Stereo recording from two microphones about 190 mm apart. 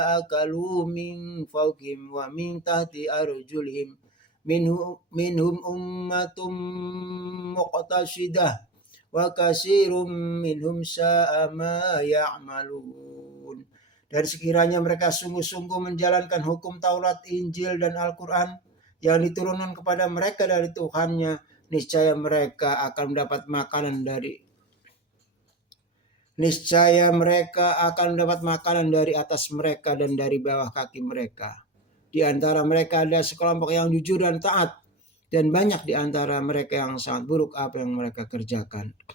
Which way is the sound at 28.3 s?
30° left (ahead or behind).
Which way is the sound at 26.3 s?
25° left (ahead or behind).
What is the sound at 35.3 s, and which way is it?
A man's voice, 30° left (ahead or behind).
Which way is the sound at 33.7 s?
30° left (ahead or behind).